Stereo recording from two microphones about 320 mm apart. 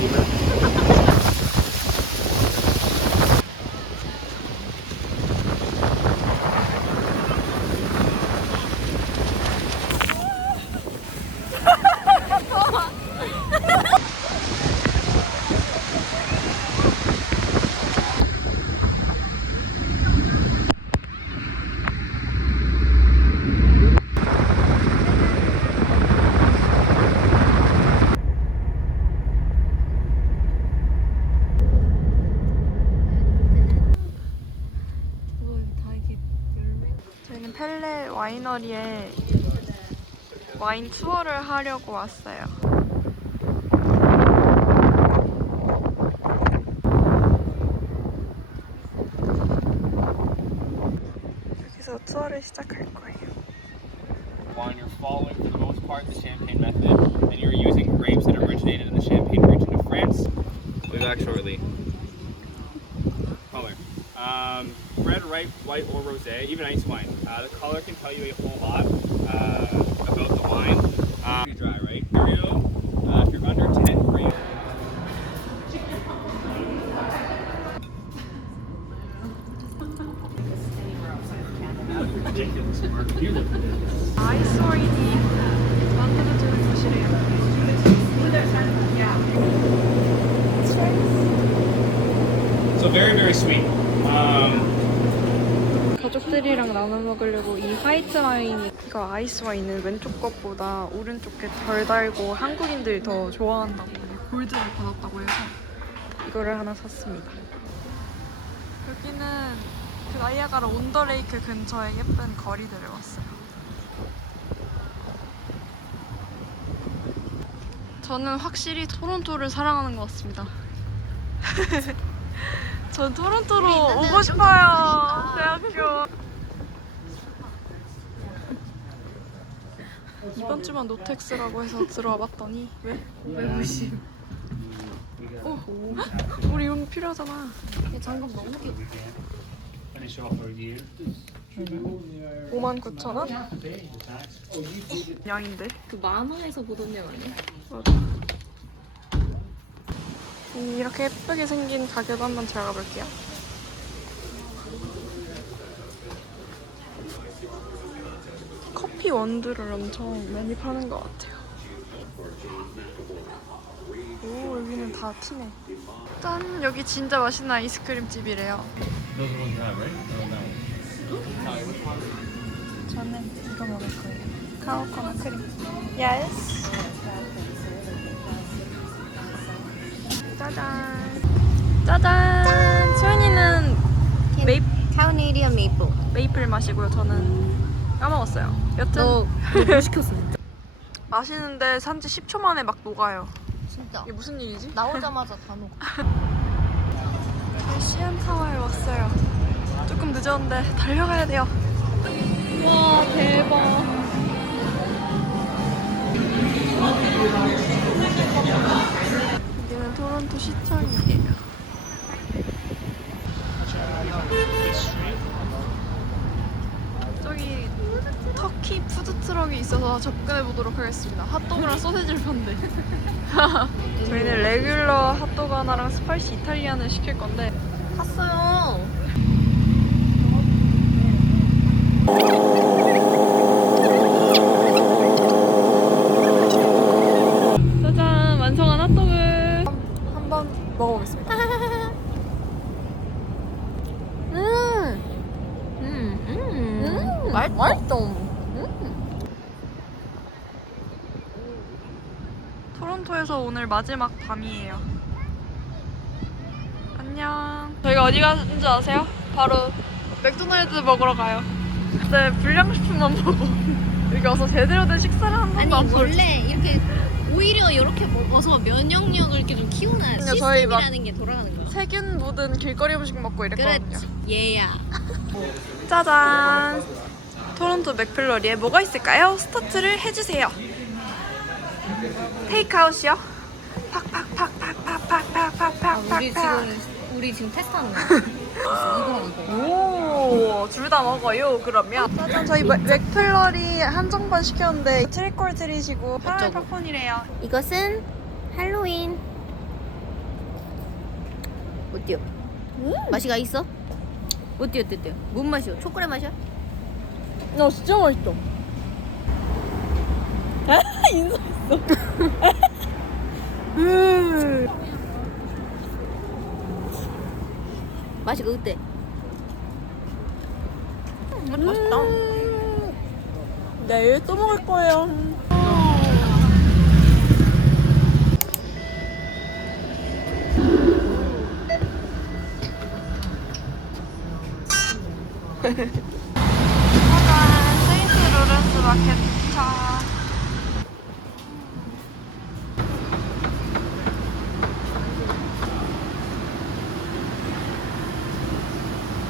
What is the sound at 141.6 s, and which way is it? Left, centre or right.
Speech, right.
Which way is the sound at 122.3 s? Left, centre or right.
Centre.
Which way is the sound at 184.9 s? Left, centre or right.
Right.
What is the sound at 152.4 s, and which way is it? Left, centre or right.
A woman's voice, centre.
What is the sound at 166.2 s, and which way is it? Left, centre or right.
Speech, centre.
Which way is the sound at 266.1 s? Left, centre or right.
Left.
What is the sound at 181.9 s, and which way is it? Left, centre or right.
Speech, centre.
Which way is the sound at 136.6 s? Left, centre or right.
Centre.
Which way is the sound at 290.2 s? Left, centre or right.
Centre.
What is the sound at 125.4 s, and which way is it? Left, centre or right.
Speech, centre.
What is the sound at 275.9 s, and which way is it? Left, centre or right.
Speech, centre.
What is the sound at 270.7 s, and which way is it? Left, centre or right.
Speech, left.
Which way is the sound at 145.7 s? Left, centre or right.
Right.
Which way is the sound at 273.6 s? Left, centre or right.
Left.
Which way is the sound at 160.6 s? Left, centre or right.
Centre.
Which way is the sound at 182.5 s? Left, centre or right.
Right.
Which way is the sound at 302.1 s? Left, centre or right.
Centre.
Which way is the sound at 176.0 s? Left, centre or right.
Centre.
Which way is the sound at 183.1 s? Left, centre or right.
Centre.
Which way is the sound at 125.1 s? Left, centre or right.
Centre.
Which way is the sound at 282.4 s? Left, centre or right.
Centre.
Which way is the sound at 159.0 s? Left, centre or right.
Centre.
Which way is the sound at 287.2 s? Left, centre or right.
Right.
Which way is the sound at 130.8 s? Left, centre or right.
Centre.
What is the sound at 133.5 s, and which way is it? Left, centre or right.
A man's voice, right.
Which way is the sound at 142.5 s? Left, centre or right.
Centre.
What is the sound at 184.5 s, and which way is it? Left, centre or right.
Speech, centre.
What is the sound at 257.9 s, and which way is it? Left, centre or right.
Speech, centre.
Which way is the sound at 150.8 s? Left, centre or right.
Centre.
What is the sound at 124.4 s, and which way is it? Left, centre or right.
Speech, centre.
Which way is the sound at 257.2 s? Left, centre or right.
Centre.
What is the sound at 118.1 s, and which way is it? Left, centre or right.
Speech, centre.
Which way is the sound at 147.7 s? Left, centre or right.
Centre.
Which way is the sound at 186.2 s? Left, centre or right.
Centre.